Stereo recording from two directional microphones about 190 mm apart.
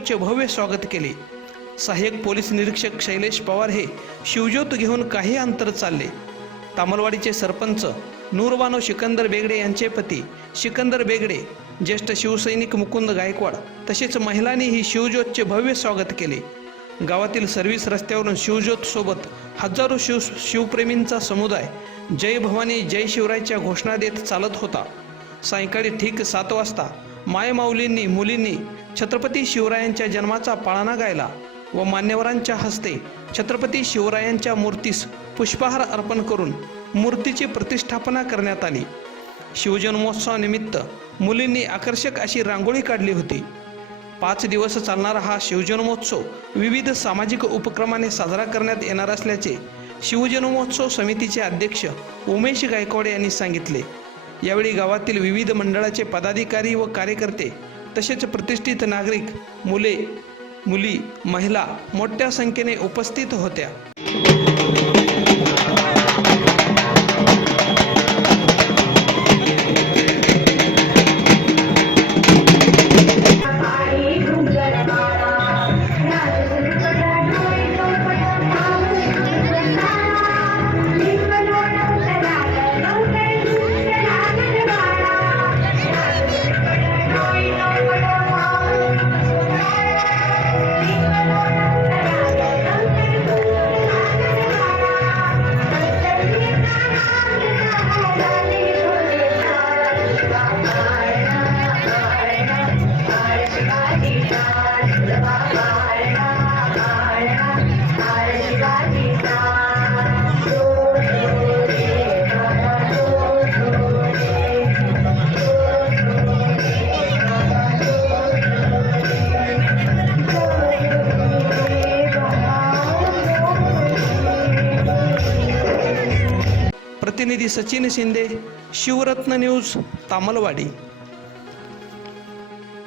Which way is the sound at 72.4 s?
50° left (ahead or behind).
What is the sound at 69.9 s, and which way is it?
Music, 60° left (ahead or behind).